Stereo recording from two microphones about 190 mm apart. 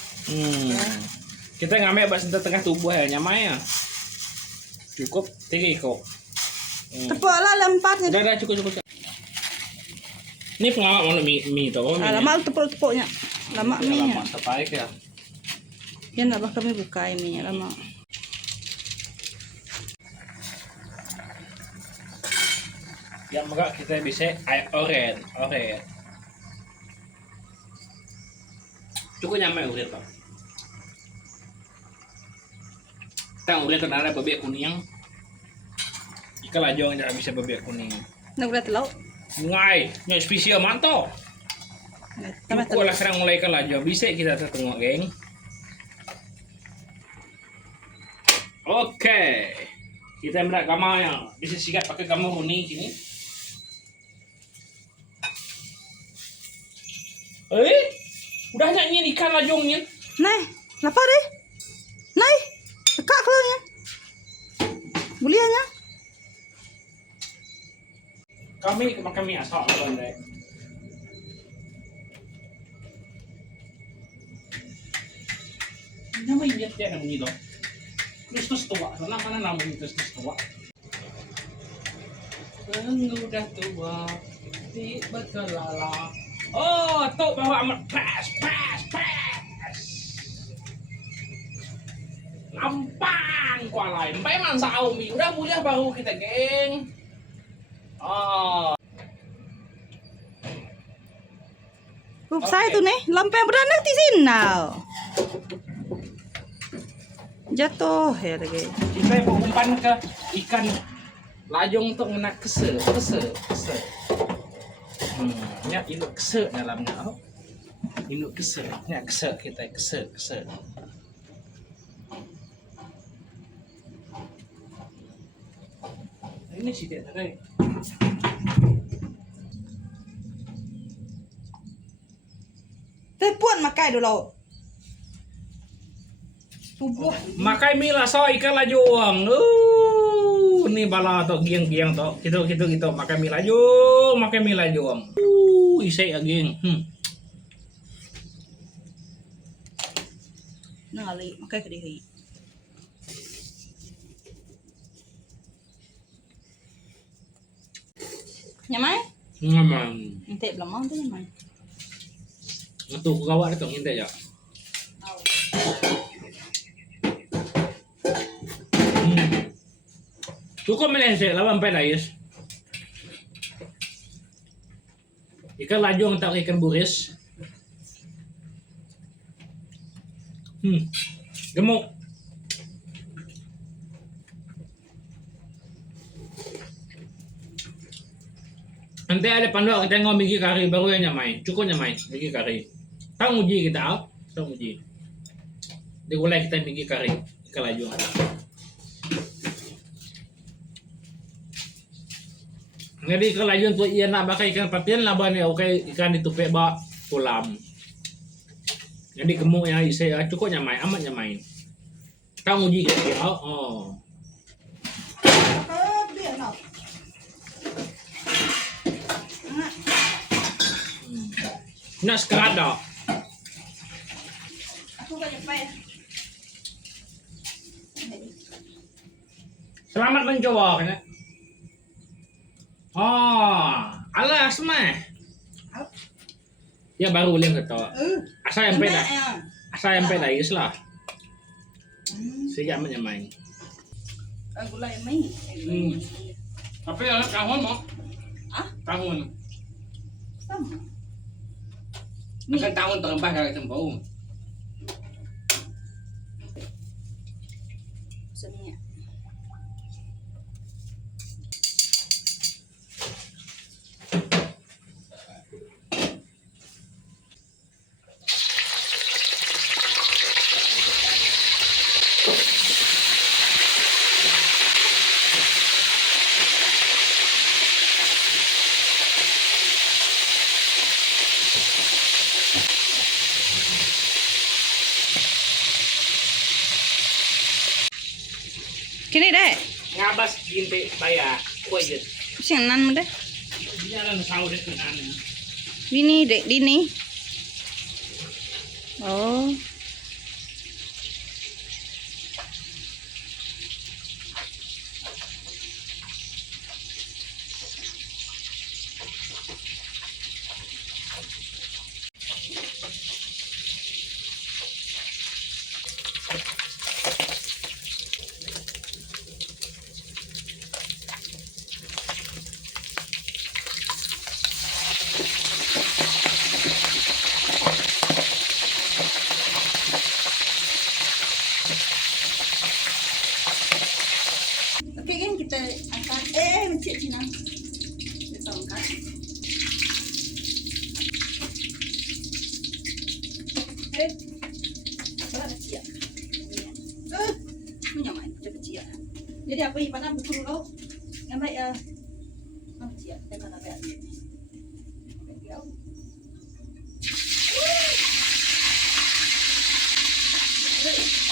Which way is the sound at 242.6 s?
5° left (ahead or behind).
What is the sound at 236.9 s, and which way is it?
Speech, 10° left (ahead or behind).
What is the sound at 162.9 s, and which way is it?
Speech, 5° left (ahead or behind).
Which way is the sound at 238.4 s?
5° left (ahead or behind).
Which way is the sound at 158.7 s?
10° left (ahead or behind).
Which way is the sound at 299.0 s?
15° right (ahead or behind).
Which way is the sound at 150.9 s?
5° right (ahead or behind).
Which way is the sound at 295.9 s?
5° right (ahead or behind).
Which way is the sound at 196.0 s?
5° left (ahead or behind).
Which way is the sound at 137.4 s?
5° left (ahead or behind).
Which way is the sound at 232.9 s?
10° left (ahead or behind).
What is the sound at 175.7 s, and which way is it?
Speech, 10° left (ahead or behind).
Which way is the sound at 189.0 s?
5° left (ahead or behind).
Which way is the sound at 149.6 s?
25° right (ahead or behind).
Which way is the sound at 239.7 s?
5° left (ahead or behind).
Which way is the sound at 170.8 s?
10° left (ahead or behind).